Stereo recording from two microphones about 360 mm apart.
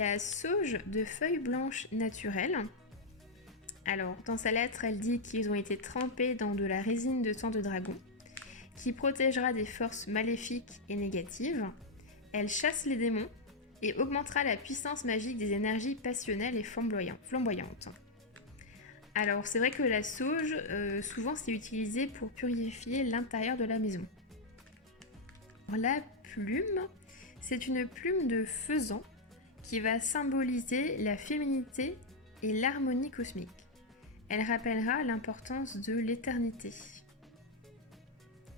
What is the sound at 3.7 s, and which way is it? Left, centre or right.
Music, left.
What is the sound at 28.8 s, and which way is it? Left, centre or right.
Speech, left.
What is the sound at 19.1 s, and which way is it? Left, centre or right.
Speech, left.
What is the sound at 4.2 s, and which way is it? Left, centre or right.
A woman's voice, left.